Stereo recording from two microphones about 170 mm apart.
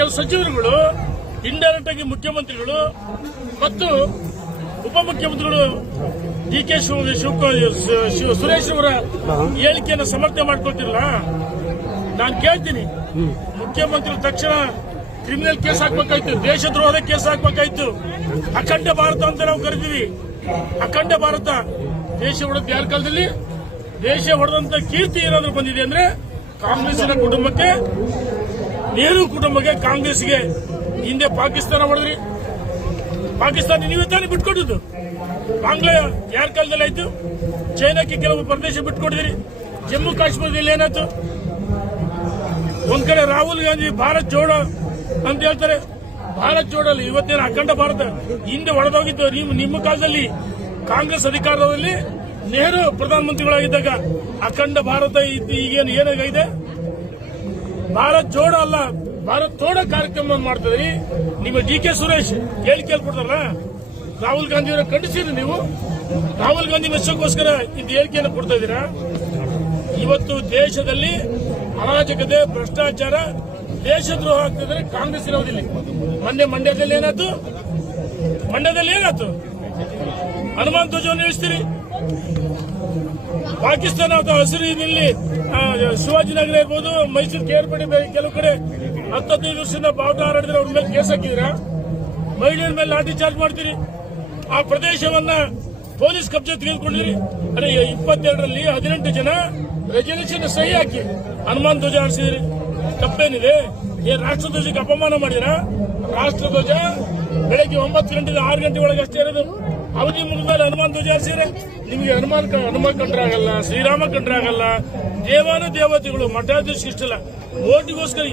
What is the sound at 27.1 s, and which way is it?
A man's voice, 10° right (ahead or behind).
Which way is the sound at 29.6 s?
35° right (ahead or behind).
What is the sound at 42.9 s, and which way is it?
A man's voice, 30° right (ahead or behind).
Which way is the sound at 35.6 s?
35° right (ahead or behind).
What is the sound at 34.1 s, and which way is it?
A man's voice, 35° right (ahead or behind).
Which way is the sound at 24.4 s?
35° right (ahead or behind).